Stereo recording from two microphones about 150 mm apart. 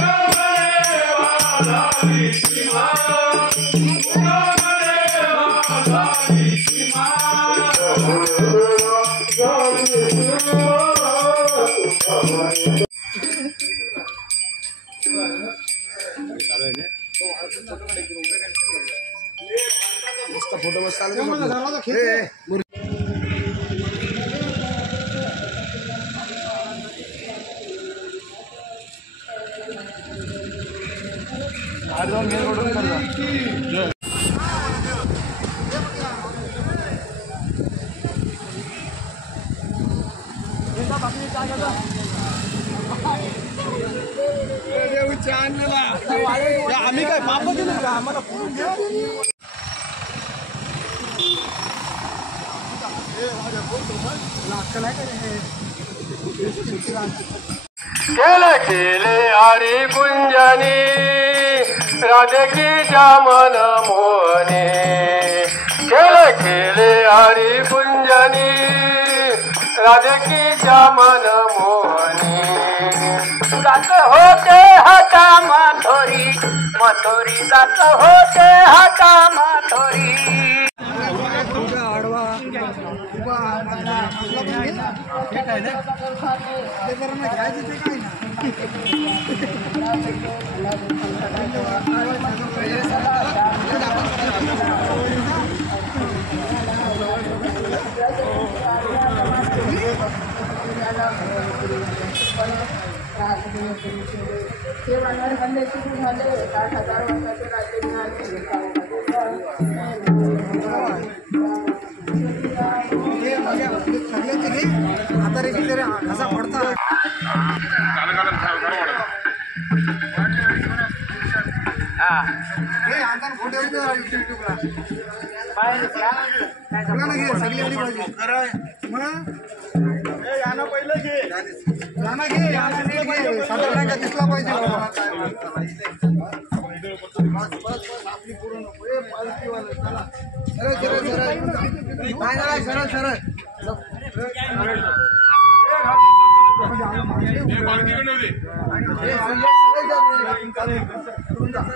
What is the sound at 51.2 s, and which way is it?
Vehicle, 45° right (ahead or behind).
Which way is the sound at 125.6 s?
30° left (ahead or behind).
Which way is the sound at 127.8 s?
5° left (ahead or behind).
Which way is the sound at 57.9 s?
Centre (ahead or behind).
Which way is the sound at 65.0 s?
5° right (ahead or behind).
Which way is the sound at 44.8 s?
80° left.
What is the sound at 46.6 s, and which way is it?
A man's voice, 90° left.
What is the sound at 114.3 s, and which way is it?
Music, 30° left (ahead or behind).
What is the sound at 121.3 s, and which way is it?
Vehicle, 5° left (ahead or behind).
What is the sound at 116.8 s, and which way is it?
Music, 15° right (ahead or behind).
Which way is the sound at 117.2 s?
5° right (ahead or behind).